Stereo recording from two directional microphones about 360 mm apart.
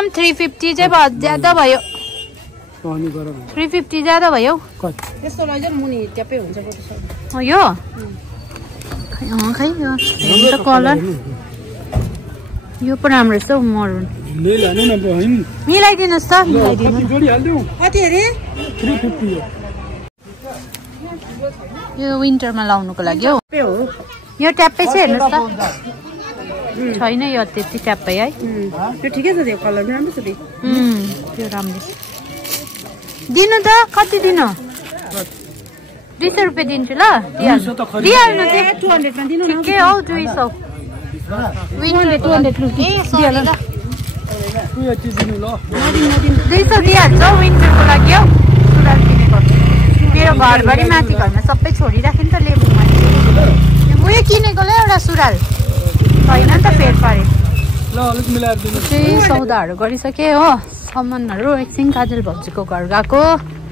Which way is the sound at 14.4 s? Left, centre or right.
Centre.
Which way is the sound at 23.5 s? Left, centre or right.
Right.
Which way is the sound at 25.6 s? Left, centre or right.
Right.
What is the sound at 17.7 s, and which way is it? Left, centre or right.
Speech, right.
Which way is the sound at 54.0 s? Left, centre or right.
Centre.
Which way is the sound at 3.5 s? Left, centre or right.
Centre.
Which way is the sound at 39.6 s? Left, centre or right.
Centre.